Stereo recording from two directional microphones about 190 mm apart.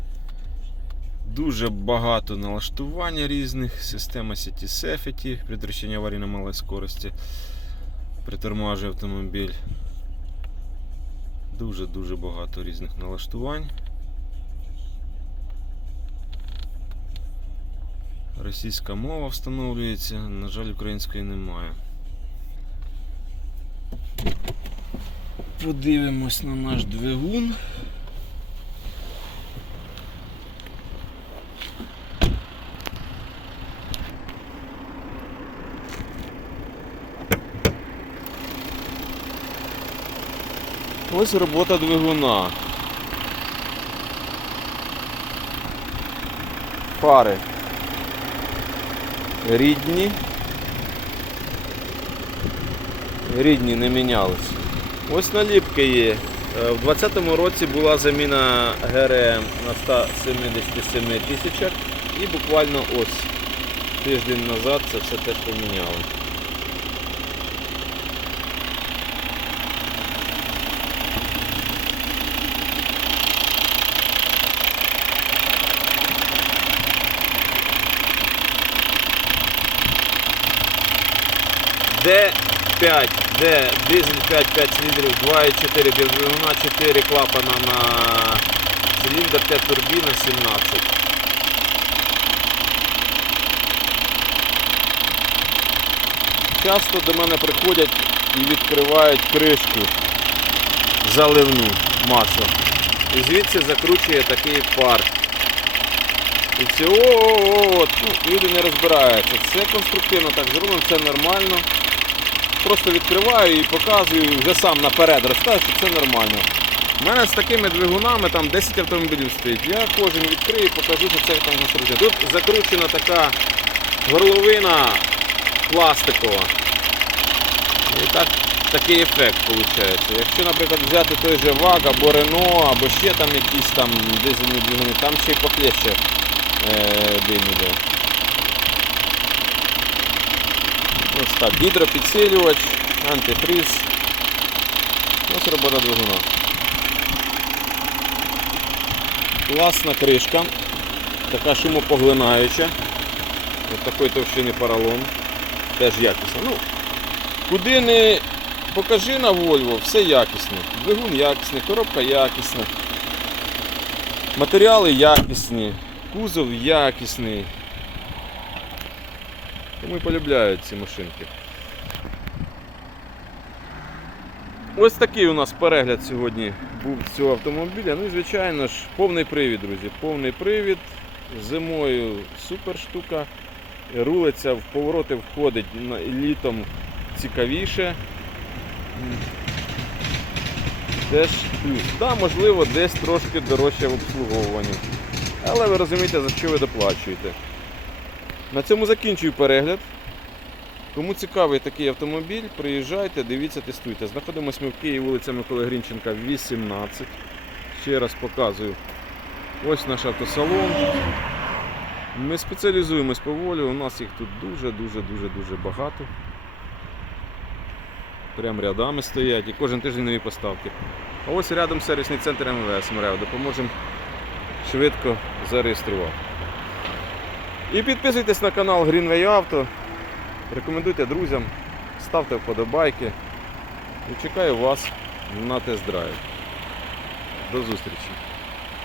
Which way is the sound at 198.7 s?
15° left (ahead or behind).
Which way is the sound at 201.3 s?
Centre (ahead or behind).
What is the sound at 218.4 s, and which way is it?
Speech, 25° left (ahead or behind).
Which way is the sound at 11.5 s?
15° left (ahead or behind).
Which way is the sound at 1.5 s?
15° left (ahead or behind).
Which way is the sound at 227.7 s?
20° left (ahead or behind).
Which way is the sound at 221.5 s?
20° left (ahead or behind).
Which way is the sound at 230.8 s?
15° left (ahead or behind).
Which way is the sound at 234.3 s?
15° left (ahead or behind).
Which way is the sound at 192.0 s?
20° left (ahead or behind).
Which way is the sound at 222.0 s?
5° right (ahead or behind).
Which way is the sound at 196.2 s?
50° left (ahead or behind).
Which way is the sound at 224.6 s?
20° left (ahead or behind).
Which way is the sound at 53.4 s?
5° left (ahead or behind).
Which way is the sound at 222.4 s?
20° left (ahead or behind).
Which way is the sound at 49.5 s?
5° left (ahead or behind).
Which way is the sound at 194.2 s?
60° left (ahead or behind).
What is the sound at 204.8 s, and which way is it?
Speech, 15° left (ahead or behind).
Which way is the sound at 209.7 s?
25° left (ahead or behind).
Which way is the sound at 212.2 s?
25° left (ahead or behind).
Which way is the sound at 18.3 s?
20° left (ahead or behind).